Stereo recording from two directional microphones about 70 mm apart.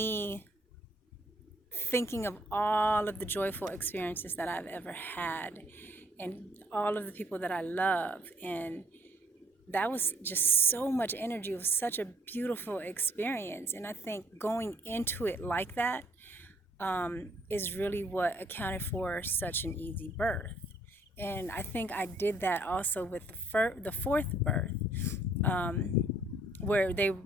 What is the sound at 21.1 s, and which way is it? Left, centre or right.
A woman's voice, left.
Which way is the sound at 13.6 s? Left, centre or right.
Left.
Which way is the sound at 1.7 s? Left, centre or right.
Left.